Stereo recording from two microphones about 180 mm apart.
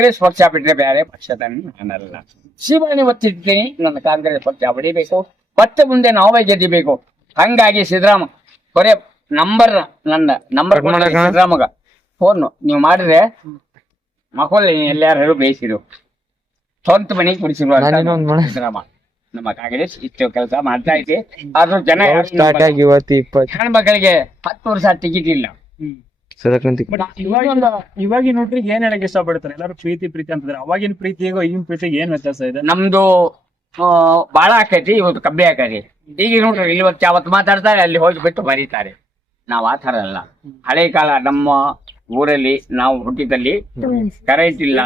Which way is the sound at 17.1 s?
15° right (ahead or behind).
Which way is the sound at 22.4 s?
15° right (ahead or behind).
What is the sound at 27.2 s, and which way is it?
Speech, 15° right (ahead or behind).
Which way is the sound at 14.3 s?
20° right (ahead or behind).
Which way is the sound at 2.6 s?
20° right (ahead or behind).